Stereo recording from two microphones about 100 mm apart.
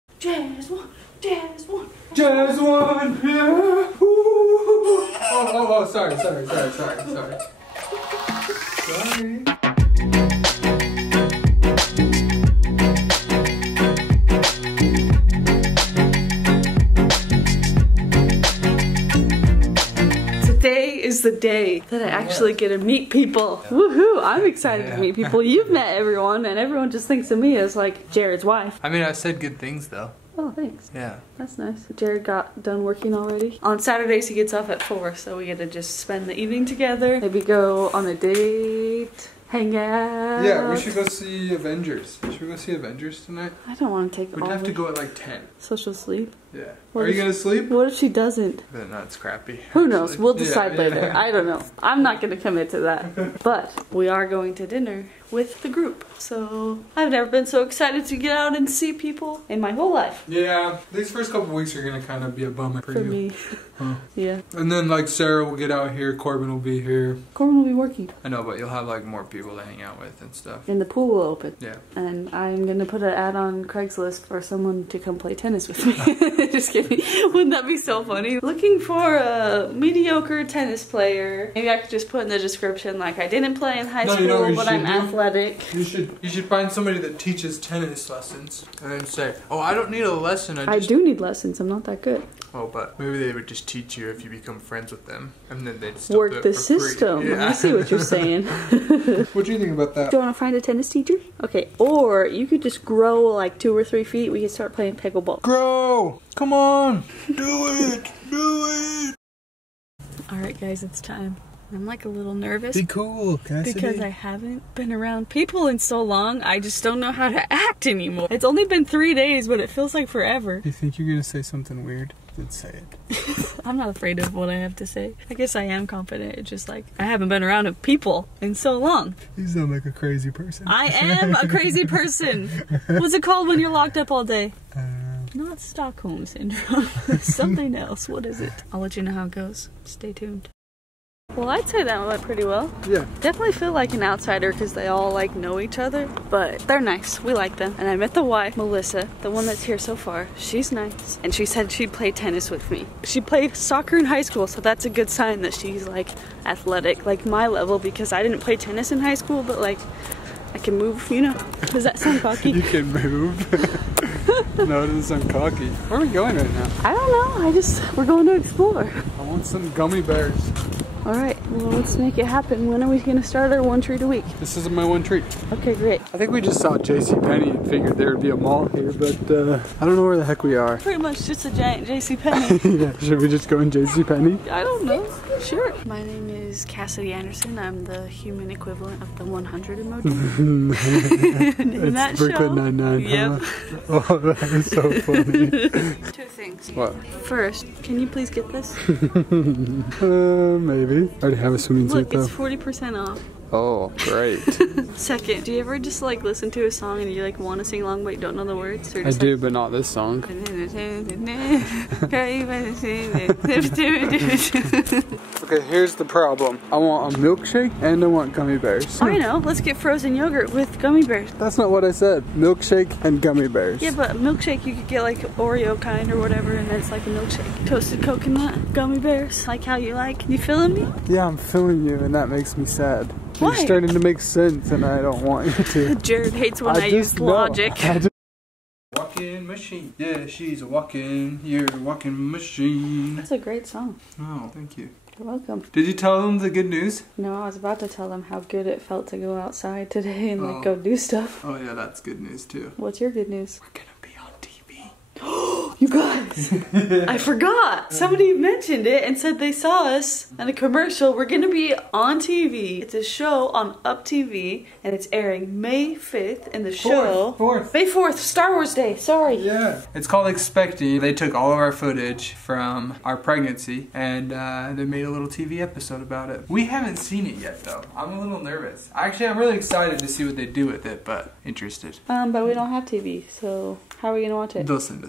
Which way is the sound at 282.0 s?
15° left (ahead or behind).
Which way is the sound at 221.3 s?
25° left (ahead or behind).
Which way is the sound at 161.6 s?
5° right (ahead or behind).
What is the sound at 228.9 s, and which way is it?
Speech, 20° left (ahead or behind).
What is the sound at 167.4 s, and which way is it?
Speech, 25° right (ahead or behind).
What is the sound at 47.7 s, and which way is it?
Speech, 75° right (ahead or behind).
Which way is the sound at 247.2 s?
5° right (ahead or behind).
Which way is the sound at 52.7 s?
25° right (ahead or behind).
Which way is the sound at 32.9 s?
45° right (ahead or behind).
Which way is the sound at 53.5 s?
10° right (ahead or behind).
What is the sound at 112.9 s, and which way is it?
Speech, 75° left (ahead or behind).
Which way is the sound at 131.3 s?
70° right (ahead or behind).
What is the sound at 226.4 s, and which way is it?
Speech, 15° left (ahead or behind).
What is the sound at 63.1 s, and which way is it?
Speech, 60° right (ahead or behind).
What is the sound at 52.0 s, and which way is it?
A woman's voice, 5° right (ahead or behind).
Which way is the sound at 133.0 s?
70° right (ahead or behind).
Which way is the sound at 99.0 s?
35° right (ahead or behind).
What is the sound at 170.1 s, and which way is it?
Speech, 15° left (ahead or behind).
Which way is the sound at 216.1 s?
20° left (ahead or behind).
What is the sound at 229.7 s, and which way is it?
Speech, 10° left (ahead or behind).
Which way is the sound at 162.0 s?
5° right (ahead or behind).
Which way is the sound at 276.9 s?
Centre (ahead or behind).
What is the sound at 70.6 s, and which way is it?
Speech, 50° right (ahead or behind).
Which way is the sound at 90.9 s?
45° right (ahead or behind).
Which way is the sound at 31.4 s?
15° right (ahead or behind).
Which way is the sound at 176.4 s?
Centre (ahead or behind).